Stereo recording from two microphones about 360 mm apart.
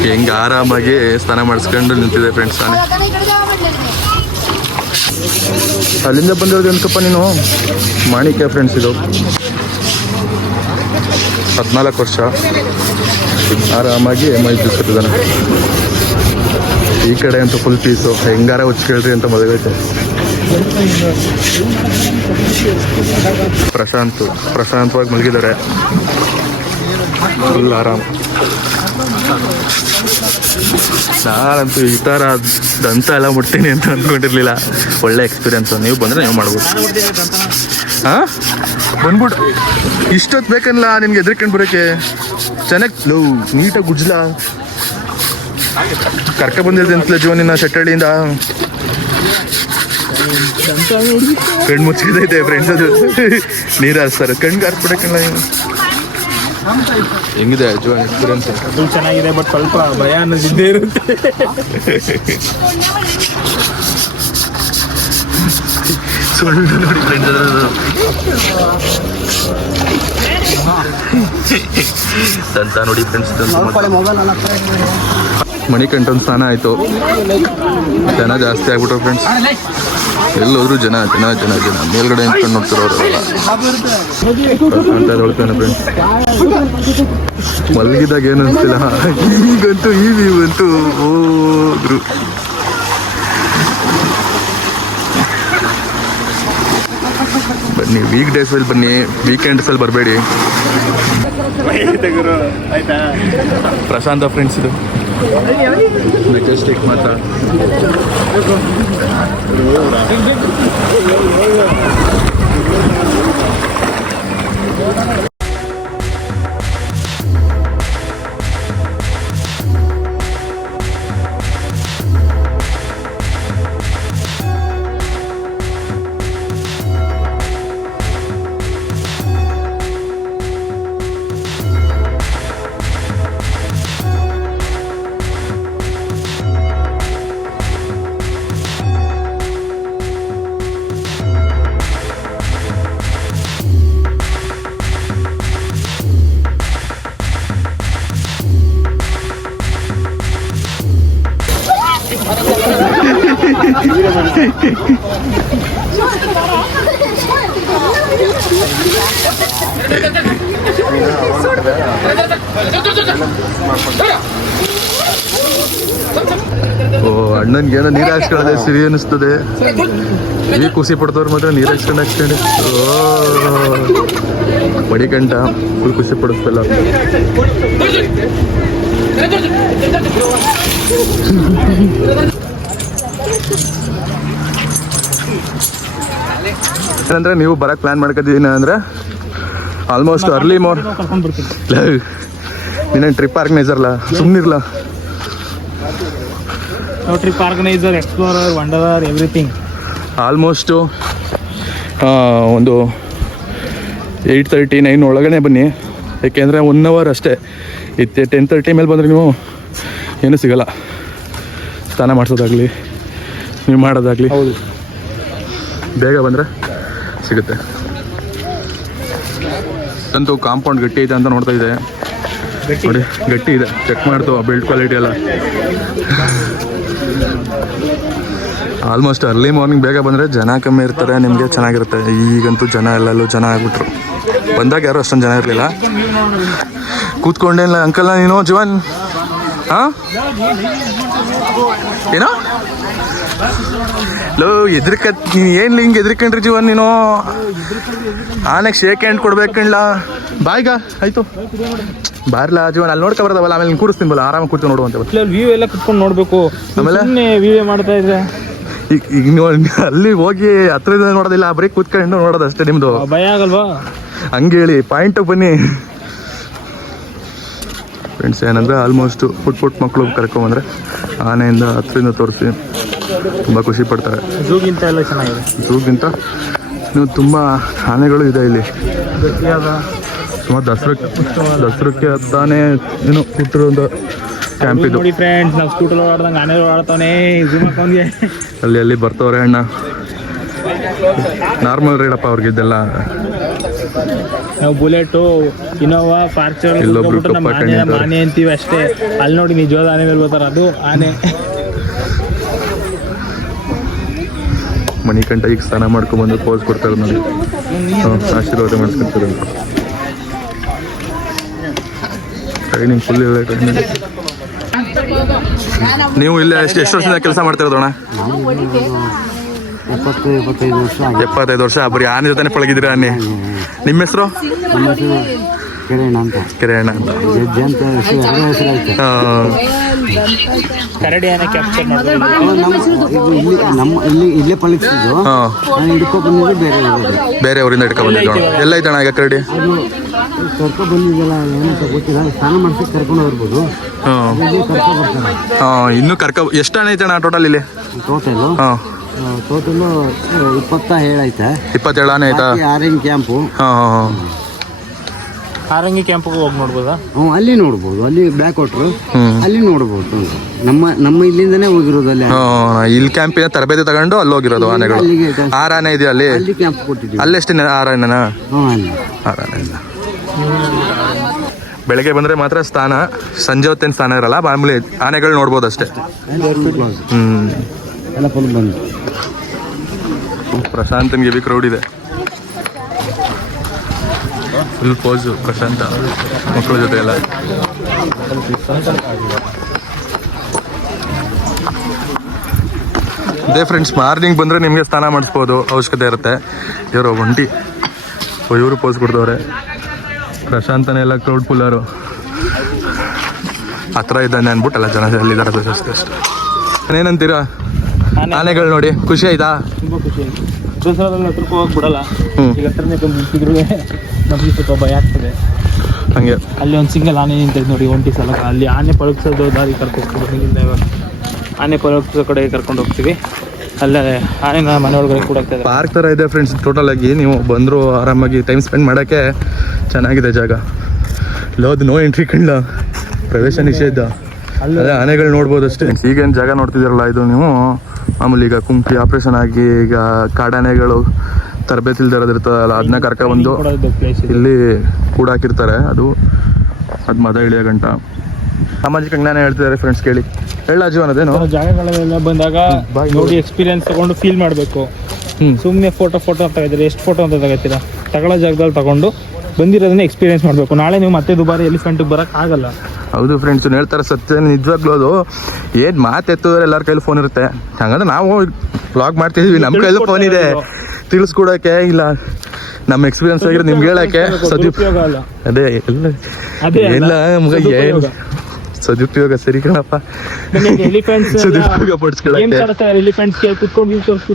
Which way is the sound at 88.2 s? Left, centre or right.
Centre.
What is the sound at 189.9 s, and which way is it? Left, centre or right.
Speech, centre.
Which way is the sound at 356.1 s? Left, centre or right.
Right.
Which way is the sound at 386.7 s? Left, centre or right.
Centre.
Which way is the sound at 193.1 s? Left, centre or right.
Centre.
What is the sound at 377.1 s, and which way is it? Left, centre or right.
Speech, centre.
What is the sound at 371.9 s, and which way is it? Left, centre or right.
A man's voice, centre.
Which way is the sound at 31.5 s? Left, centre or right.
Centre.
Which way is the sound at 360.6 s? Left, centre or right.
Right.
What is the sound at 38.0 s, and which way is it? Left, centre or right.
Speech, centre.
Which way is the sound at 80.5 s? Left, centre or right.
Centre.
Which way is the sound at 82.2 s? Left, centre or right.
Centre.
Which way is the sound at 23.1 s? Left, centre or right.
Centre.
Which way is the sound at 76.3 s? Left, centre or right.
Left.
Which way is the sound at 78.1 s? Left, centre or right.
Centre.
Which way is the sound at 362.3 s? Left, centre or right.
Centre.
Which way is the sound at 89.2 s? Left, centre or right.
Centre.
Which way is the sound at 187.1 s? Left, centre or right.
Centre.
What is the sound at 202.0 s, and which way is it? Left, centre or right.
Speech, centre.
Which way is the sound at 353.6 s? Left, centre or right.
Centre.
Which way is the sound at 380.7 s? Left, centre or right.
Centre.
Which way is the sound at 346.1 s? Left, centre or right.
Centre.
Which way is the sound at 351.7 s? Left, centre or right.
Centre.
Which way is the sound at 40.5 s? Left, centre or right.
Left.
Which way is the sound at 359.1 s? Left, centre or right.
Centre.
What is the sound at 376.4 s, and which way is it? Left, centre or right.
A man's voice, right.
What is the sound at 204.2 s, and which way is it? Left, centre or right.
Speech, centre.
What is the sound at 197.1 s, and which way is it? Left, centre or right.
Speech, centre.